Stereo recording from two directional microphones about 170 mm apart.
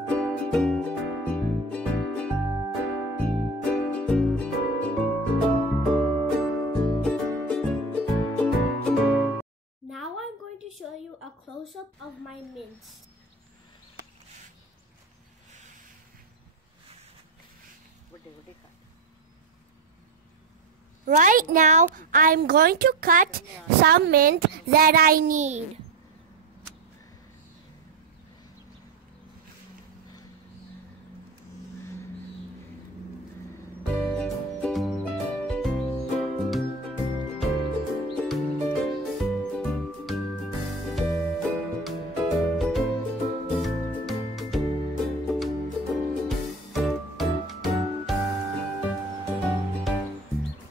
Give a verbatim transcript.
Now I'm going to show you a close-up of my mints. Right now, I'm going to cut some mint that I need.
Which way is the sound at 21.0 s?
50° right (ahead or behind).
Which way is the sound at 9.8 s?
Centre (ahead or behind).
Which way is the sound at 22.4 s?
60° right (ahead or behind).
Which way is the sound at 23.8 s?
70° right (ahead or behind).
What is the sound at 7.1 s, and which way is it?
Music, 5° left (ahead or behind).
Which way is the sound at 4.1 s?
5° left (ahead or behind).